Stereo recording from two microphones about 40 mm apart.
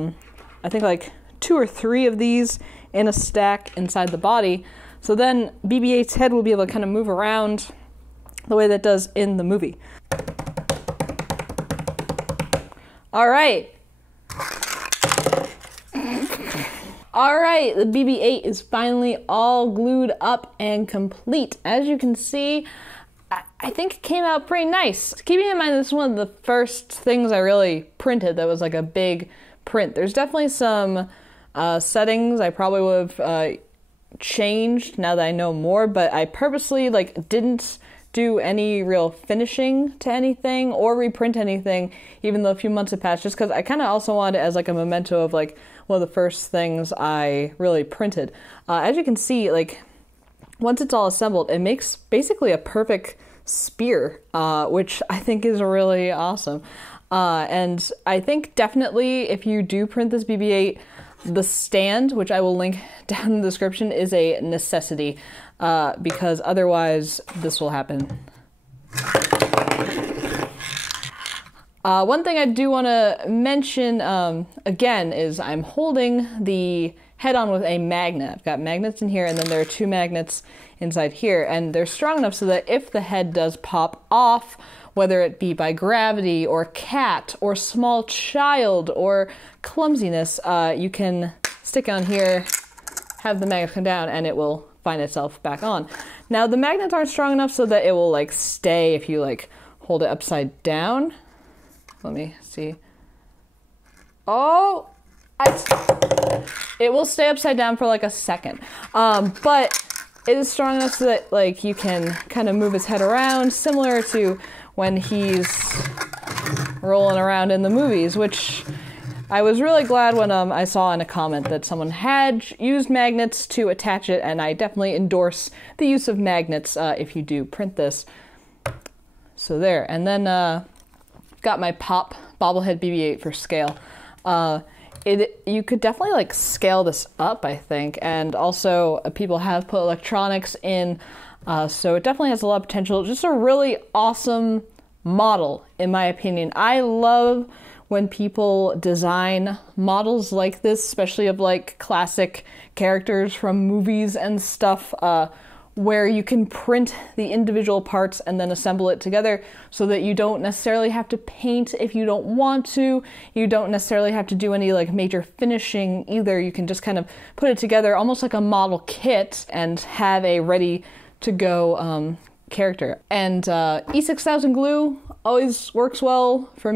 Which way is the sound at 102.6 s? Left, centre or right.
Centre.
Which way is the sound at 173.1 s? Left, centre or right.
Centre.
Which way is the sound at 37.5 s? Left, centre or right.
Left.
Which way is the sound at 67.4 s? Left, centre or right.
Left.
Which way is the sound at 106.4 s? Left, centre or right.
Left.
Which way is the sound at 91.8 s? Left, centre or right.
Centre.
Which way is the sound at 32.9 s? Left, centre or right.
Left.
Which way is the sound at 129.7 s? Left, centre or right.
Centre.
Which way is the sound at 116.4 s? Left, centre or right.
Centre.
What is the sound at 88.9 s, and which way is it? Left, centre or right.
Speech, left.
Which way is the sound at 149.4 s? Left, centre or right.
Left.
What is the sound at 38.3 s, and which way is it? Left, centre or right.
A woman's voice, left.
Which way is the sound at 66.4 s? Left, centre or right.
Left.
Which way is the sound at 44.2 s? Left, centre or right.
Left.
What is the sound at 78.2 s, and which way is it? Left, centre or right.
A woman's voice, left.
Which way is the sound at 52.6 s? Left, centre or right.
Left.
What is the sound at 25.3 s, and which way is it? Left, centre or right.
A woman's voice, left.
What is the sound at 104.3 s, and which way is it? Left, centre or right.
Speech, left.